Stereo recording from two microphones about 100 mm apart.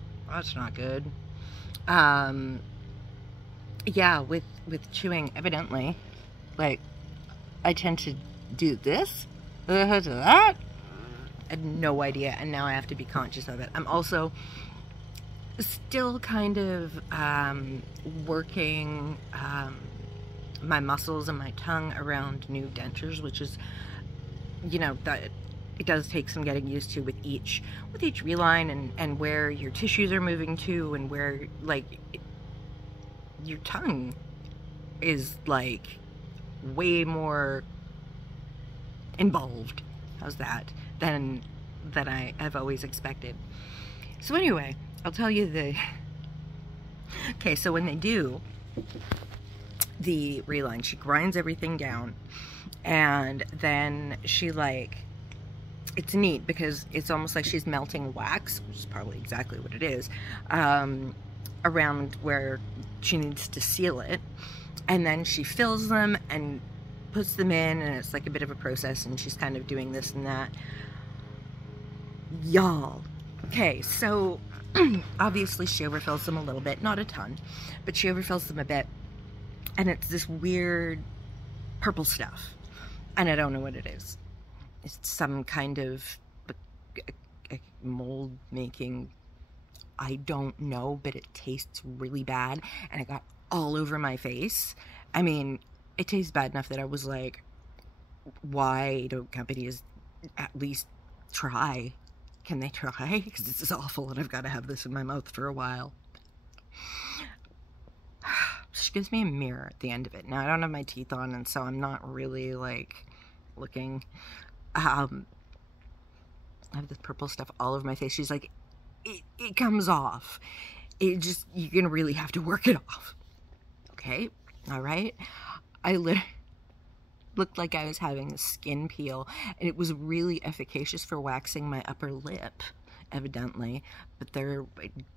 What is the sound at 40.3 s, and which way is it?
Speech, 25° left (ahead or behind).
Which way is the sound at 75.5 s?
30° left (ahead or behind).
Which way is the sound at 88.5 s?
25° left (ahead or behind).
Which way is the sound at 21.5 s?
20° left (ahead or behind).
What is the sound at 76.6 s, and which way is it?
Speech, 30° left (ahead or behind).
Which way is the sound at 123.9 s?
25° left (ahead or behind).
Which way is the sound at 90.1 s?
30° left (ahead or behind).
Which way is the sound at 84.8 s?
30° left (ahead or behind).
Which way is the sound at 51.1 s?
10° left (ahead or behind).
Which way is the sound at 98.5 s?
30° left (ahead or behind).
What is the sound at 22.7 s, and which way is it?
Speech, 25° left (ahead or behind).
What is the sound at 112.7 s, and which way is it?
Speech, 25° left (ahead or behind).